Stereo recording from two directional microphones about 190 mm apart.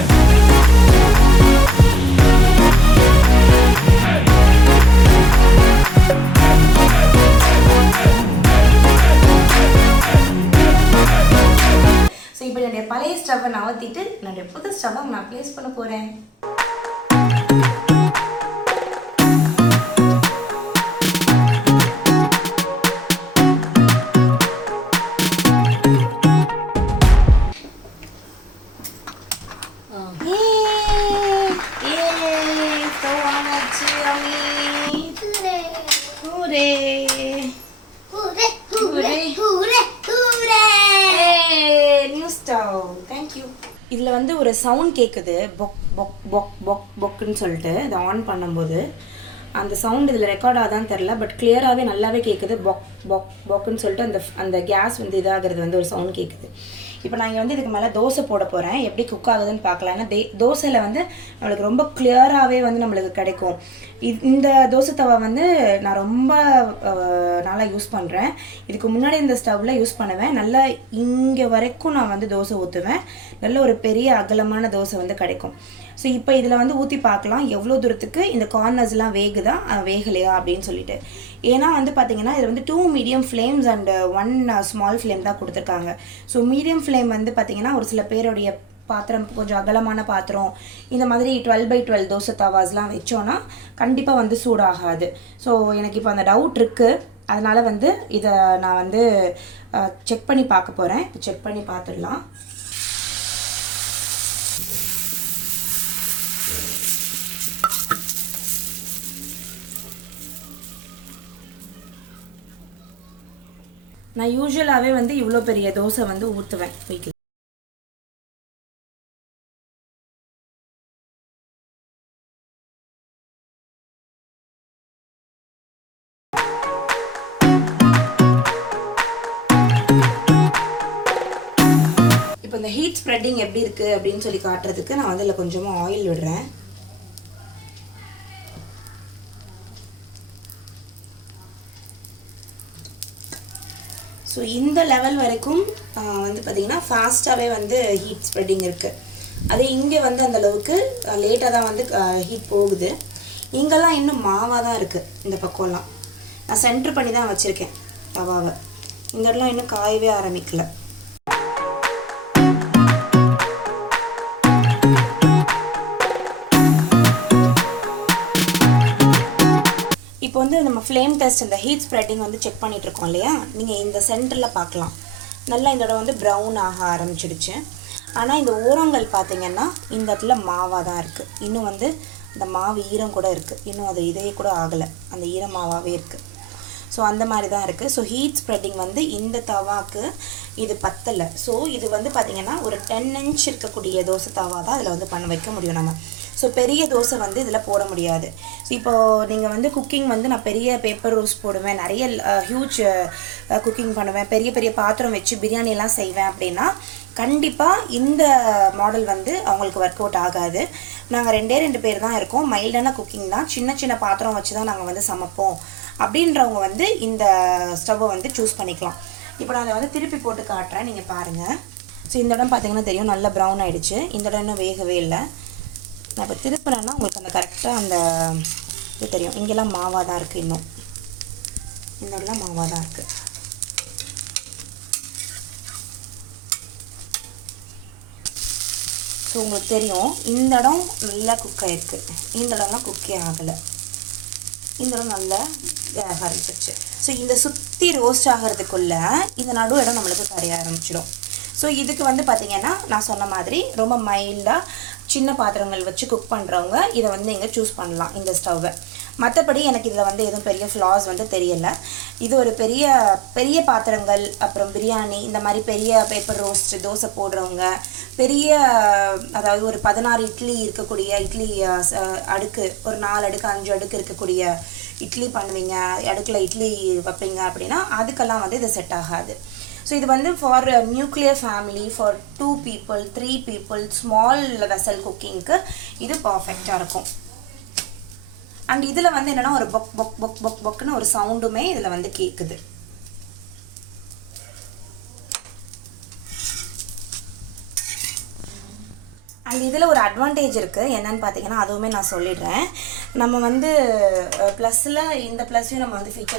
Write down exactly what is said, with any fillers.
So இப்போ என்னுடைய பழைய ஸ்டவ்வை நவர்த்திட்டு என்னுடைய புது ஸ்டவ்வை நான் ப்ளேஸ் பண்ண போகிறேன். இதில் வந்து ஒரு சவுண்ட் கேட்குது, பொக் பொக் பொக் பொக் பொக்குன்னு சொல்லிட்டு இதை ஆன் பண்ணும்போது அந்த சவுண்ட் இதில் ரெக்கார்ட் ஆகுதான்னு தெரில, பட் கிளியராகவே நல்லாவே கேட்குது. பொக் பொக் பொக்குன்னு சொல்லிட்டு அந்த அந்த கேஸ் வந்து இதாகிறது வந்து ஒரு சவுண்ட் கேட்குது. இப்போ நான் இங்கே வந்து இதுக்கு மேலே தோசை போட போகிறேன். எப்படி குக் ஆகுதுன்னு பார்க்கலாம். ஏன்னா தே தோசையில் வந்து நம்மளுக்கு ரொம்ப கிளியராகவே வந்து நம்மளுக்கு கிடைக்கும். இது இந்த தோசை தவா வந்து நான் ரொம்ப நாளாக யூஸ் பண்ணுறேன். இதுக்கு முன்னாடி இந்த ஸ்டவ்வில் யூஸ் பண்ணுவேன். நல்லா இங்கே வரைக்கும் நான் வந்து தோசை ஊற்றுவேன். நல்ல ஒரு பெரிய அகலமான தோசை வந்து கிடைக்கும். ஸோ இப்போ இதில் வந்து ஊற்றி பார்க்கலாம் எவ்வளோ தூரத்துக்கு இந்த கார்னர்ஸ்லாம் வேகுதா வேகலையா அப்படின்னு சொல்லிட்டு. ஏன்னா வந்து பார்த்தீங்கன்னா இதில் வந்து two medium flames and one small flame தான் கொடுத்துருக்காங்க. ஸோ மீடியம் ஃப்ளேம் வந்து பார்த்தீங்கன்னா ஒரு சில பேருடைய பாத்திரம் கொஞ்சம் அகலமான பாத்திரம் இந்த மாதிரி டுவெல் பை டுவெல் தோசை தவாஸ்லாம் வச்சோன்னா கண்டிப்பாக வந்து சூடாகாது. ஸோ எனக்கு இப்போ அந்த டவுட் இருக்குது. அதனால் வந்து இதை நான் வந்து செக் பண்ணி பார்க்க போகிறேன். செக் பண்ணி பார்த்துடலாம். நான் யூஸ்வலாகவே வந்து இவ்வளோ பெரிய தோசை வந்து ஊற்றுவேன் வீட்டில். இப்போ இந்த ஹீட் ஸ்ப்ரெட்டிங் எப்படி இருக்குது அப்படின்னு சொல்லி காட்டுறதுக்கு நான் வந்து இதில் கொஞ்சமாக ஆயில் விடுறேன். ஸோ இந்த லெவல் வரைக்கும் வந்து பார்த்திங்கன்னா ஃபாஸ்ட்டாகவே வந்து ஹீட் ஸ்ப்ரெட்டிங் இருக்குது. அதே இங்கே வந்து அந்தளவுக்கு லேட்டாக தான் வந்து ஹீட் போகுது. இங்கெல்லாம் இன்னும் மாவாக தான் இருக்குது. இந்த பக்கம்லாம் நான் சென்ட்ரு பண்ணி தான் வச்சுருக்கேன் தவாவை. இந்த இடம்லாம் இன்னும் காயவே ஆரம்பிக்கல. இப்போ வந்து நம்ம ஃப்ளேம் டெஸ்ட் இந்த ஹீட் ஸ்ப்ரெட்டிங் வந்து செக் பண்ணிட்டு இருக்கோம் இல்லையா, நீங்கள் இந்த சென்டரில் பார்க்கலாம் நல்லா இந்த இடம் வந்து ப்ரௌன் ஆக ஆரம்பிச்சிடுச்சு. ஆனால் இந்த ஓரங்கள் பார்த்திங்கன்னா இந்த இடத்துல மாவாக தான் இருக்குது. இன்னும் வந்து இந்த மாவு ஈரம் கூட இருக்குது, இன்னும் அது இதே கூட ஆகலை, அந்த ஈரம் மாவாகவே இருக்குது. ஸோ அந்த மாதிரி தான் இருக்குது. ஸோ ஹீட் ஸ்ப்ரெட்டிங் வந்து இந்த தவாக்கு இது பத்தலை. ஸோ இது வந்து பார்த்திங்கன்னா ஒரு டென் இன்ச் இருக்கக்கூடிய தோசை தவா தான் இதில் வந்து பண்ண வைக்க முடியும் நம்ம. ஸோ பெரிய தோசை வந்து இதில் போட முடியாது. இப்போது நீங்கள் வந்து குக்கிங் வந்து நான் பெரிய பேப்பர் ரோஸ் போடுவேன், நிறைய ஹியூஜ் குக்கிங் பண்ணுவேன், பெரிய பெரிய பாத்திரம் வச்சு பிரியாணியெல்லாம் செய்வேன் அப்படின்னா கண்டிப்பாக இந்த மாடல் வந்து அவங்களுக்கு ஒர்க் அவுட் ஆகாது. நாங்கள் ரெண்டே ரெண்டு பேர் தான் இருக்கோம், மைல்டான குக்கிங் தான், சின்ன சின்ன பாத்திரம் வச்சு தான் நாங்கள் வந்து சமைப்போம் அப்படின்றவங்க வந்து இந்த ஸ்டவ்வை வந்து சூஸ் பண்ணிக்கலாம். இப்போ நான் அதை வந்து திருப்பி போட்டு காட்டுறேன், நீங்கள் பாருங்கள். ஸோ இந்த இடம் பார்த்திங்கன்னா தெரியும் நல்லா ப்ரௌன் ஆகிடுச்சு, இந்த இடம் இன்னும் வேகவே இல்லை. நான் இப்போ திருப்பினேன்னா உங்களுக்கு அந்த கரெக்டாக அந்த இது தெரியும், இங்கெல்லாம் மாவாக தான் இருக்குது, இன்னும் இந்த இடம்லாம் மாவாக தான் இருக்குது. ஸோ உங்களுக்கு தெரியும் இந்த இடம் நல்லா குக் ஆகிருக்கு, இந்த இடம்லாம் குக்கே ஆகலை, இந்த இடம் நல்லா ஆரம்பிச்சிருச்சு. ஸோ இந்த சுற்றி ரோஸ்ட் ஆகிறதுக்குள்ளே இந்த நடு இடம் நம்மளுக்கு கரைய ஆரம்பிச்சிடும். ஸோ இதுக்கு வந்து பார்த்திங்கன்னா நான் சொன்ன மாதிரி ரொம்ப மைல்டாக சின்ன பாத்திரங்கள் வச்சு குக் பண்ணுறவங்க இதை வந்து நீங்கள் சூஸ் பண்ணலாம் இந்த ஸ்டவ்வை. மற்றபடி எனக்கு இதில் வந்து எதுவும் பெரிய ஃப்ளாஸ் வந்து தெரியலை. இது ஒரு பெரிய பெரிய பாத்திரங்கள், அப்புறம் பிரியாணி, இந்த மாதிரி பெரிய பேப்பர் ரோஸ்ட் தோசை போடுறவங்க, பெரிய அதாவது ஒரு பதினாறு இட்லி இருக்கக்கூடிய இட்லி அடுக்கு, ஒரு நாலு அடுக்கு அஞ்சு அடுக்கு இருக்கக்கூடிய இட்லி பண்ணுவீங்க, அடுக்கில் இட்லி வைப்பீங்க அப்படின்னா அதுக்கெல்லாம் வந்து இது செட் ஆகாது. ஸோ இது வந்து for nuclear family, for two people three people small vessel குக்கிங்க்கு இது பர்ஃபெக்டாக இருக்கும். அண்ட் இதில் வந்து என்னென்னா ஒரு பொக் பொக் பொக் பொக் பொக்குன்னு ஒரு சவுண்டுமே இதில் வந்து கேட்குது. அண்ட் இதில் ஒரு அட்வான்டேஜ் இருக்குது, என்னென்னு பார்த்தீங்கன்னா அதுவுமே நான் சொல்லிடுறேன். நம்ம வந்து ப்ளஸில் இந்த ப்ளஸ்ஸையும் நம்ம வந்து ஃபீச்சர்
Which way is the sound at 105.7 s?
Centre (ahead or behind).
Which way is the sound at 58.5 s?
45° right (ahead or behind).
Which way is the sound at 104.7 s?
Centre (ahead or behind).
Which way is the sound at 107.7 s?
Centre (ahead or behind).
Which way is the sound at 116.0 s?
80° right.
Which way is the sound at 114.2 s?
70° right (ahead or behind).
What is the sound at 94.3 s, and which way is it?
A woman's voice, 55° right (ahead or behind).